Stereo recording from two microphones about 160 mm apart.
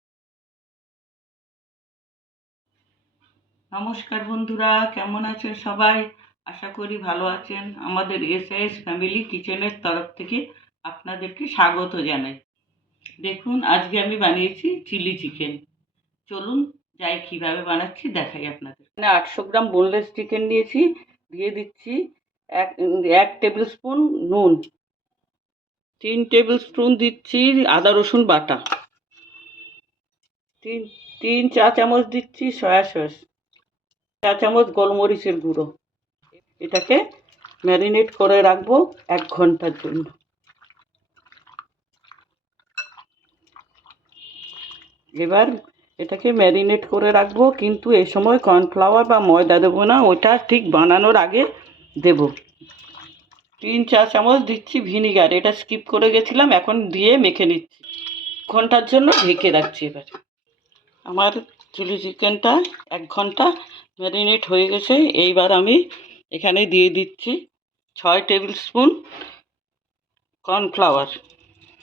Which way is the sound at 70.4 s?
20° left (ahead or behind).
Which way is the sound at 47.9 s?
25° right (ahead or behind).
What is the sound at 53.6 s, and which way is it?
Speech, 30° right (ahead or behind).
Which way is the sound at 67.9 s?
20° left (ahead or behind).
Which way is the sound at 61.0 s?
30° left (ahead or behind).